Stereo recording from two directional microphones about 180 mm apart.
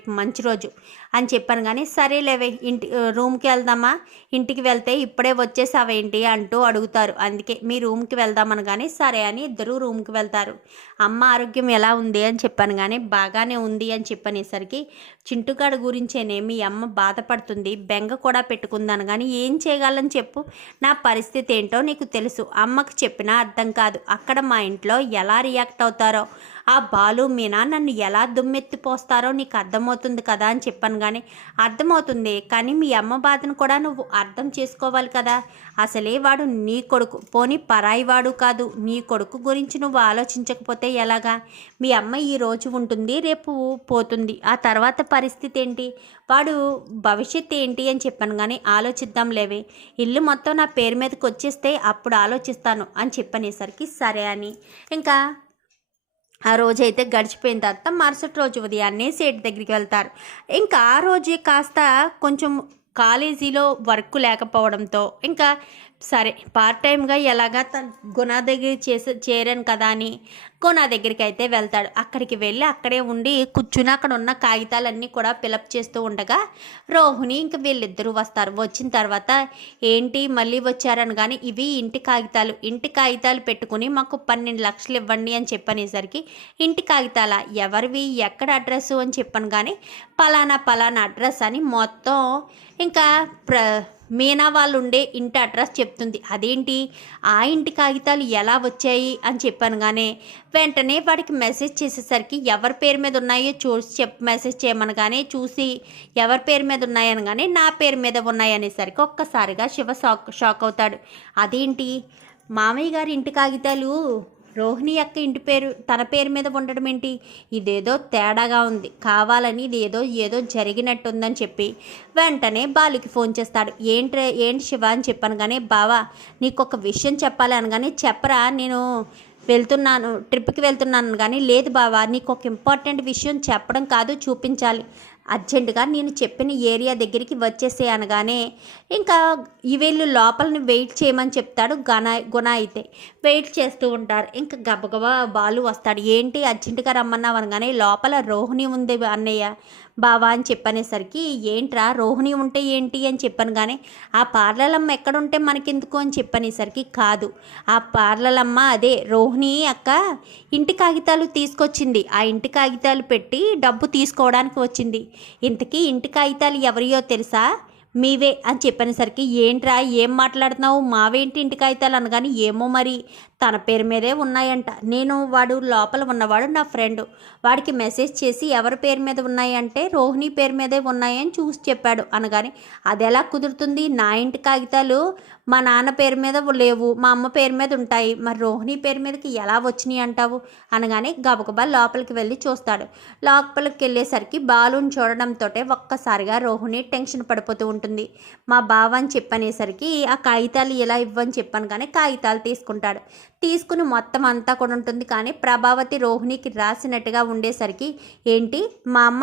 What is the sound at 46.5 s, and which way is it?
A woman's voice, 30° right (ahead or behind).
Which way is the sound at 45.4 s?
30° right (ahead or behind).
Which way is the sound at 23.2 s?
40° right (ahead or behind).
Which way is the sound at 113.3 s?
20° right (ahead or behind).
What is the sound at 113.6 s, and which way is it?
A woman's voice, 30° right (ahead or behind).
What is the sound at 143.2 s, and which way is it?
A woman's voice, 35° right (ahead or behind).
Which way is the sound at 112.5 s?
Centre (ahead or behind).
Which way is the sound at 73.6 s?
55° right (ahead or behind).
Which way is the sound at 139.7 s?
20° right (ahead or behind).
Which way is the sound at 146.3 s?
20° right (ahead or behind).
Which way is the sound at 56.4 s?
45° right (ahead or behind).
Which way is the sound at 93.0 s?
25° right (ahead or behind).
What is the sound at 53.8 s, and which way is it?
A woman's voice, 15° right (ahead or behind).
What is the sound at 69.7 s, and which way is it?
A woman's voice, 30° right (ahead or behind).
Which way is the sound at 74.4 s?
25° right (ahead or behind).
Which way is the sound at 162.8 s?
40° right (ahead or behind).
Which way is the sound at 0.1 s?
40° right (ahead or behind).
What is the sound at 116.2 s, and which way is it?
A woman's voice, 30° right (ahead or behind).